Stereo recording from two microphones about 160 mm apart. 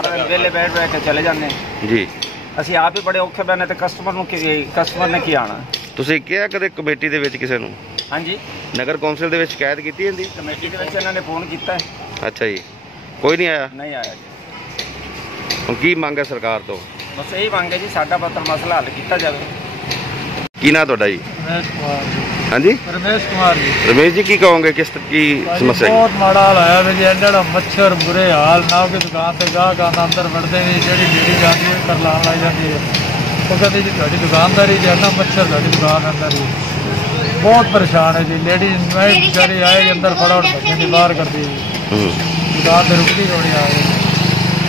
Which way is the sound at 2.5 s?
20° left (ahead or behind).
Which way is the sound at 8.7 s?
10° right (ahead or behind).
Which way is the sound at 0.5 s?
20° left (ahead or behind).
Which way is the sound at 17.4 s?
15° left (ahead or behind).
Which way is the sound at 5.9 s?
Centre (ahead or behind).